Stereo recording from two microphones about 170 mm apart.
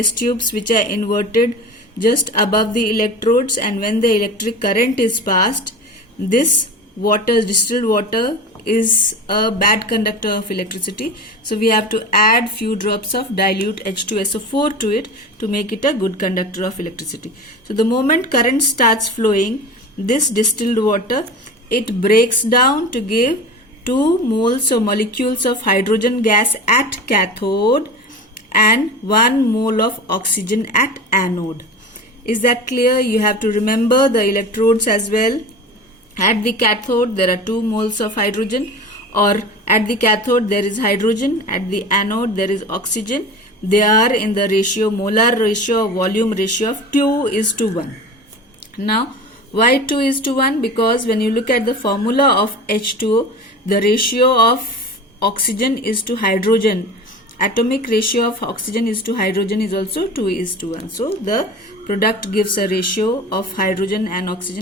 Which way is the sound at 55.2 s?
60° left (ahead or behind).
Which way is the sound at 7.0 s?
55° left (ahead or behind).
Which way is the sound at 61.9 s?
60° left (ahead or behind).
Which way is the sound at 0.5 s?
55° left (ahead or behind).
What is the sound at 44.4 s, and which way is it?
Speech, 50° left (ahead or behind).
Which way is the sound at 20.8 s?
55° left (ahead or behind).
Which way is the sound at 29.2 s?
55° left (ahead or behind).